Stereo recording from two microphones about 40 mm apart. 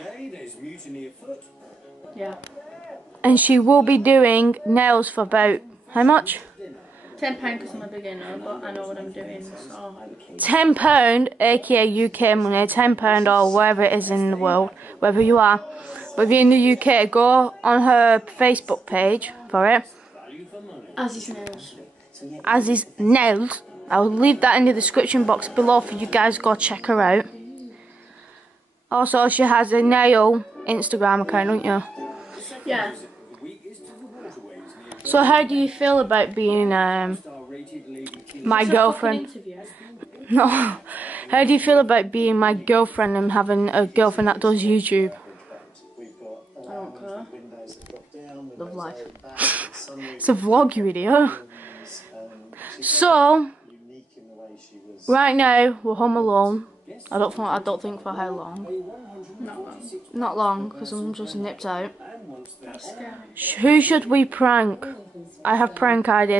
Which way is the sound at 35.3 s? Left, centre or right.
Right.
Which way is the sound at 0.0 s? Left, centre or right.
Centre.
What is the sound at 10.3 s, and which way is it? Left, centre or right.
A woman's voice, right.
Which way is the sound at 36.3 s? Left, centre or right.
Right.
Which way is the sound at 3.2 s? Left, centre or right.
Right.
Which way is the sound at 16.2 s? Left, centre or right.
Right.